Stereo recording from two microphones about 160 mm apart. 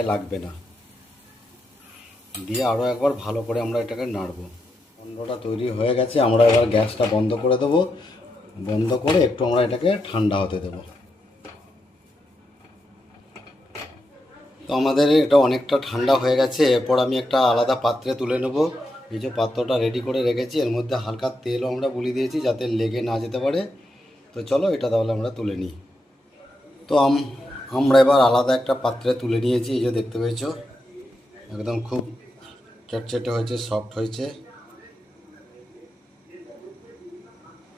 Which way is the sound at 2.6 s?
5° right (ahead or behind).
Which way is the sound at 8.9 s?
30° left (ahead or behind).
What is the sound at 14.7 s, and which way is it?
Speech, centre (ahead or behind).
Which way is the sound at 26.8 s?
Centre (ahead or behind).